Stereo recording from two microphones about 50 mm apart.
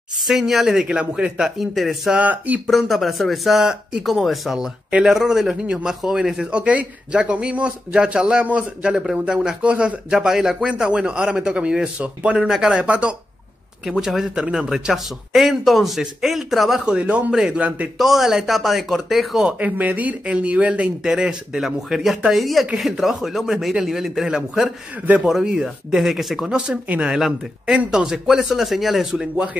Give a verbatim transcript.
señales de que la mujer está interesada y pronta para ser besada y cómo besarla. El error de los niños más jóvenes es, ok, ya comimos, ya charlamos, ya le pregunté algunas cosas, ya pagué la cuenta, bueno, ahora me toca mi beso. Ponen una cara de pato que muchas veces termina en rechazo. Entonces, el trabajo del hombre durante toda la etapa de cortejo es medir el nivel de interés de la mujer. Y hasta diría que el trabajo del hombre es medir el nivel de interés de la mujer de por vida, desde que se conocen en adelante. Entonces, ¿cuáles son las señales de su lenguaje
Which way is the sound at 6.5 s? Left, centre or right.
Right.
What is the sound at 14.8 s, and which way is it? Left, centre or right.
A man's voice, centre.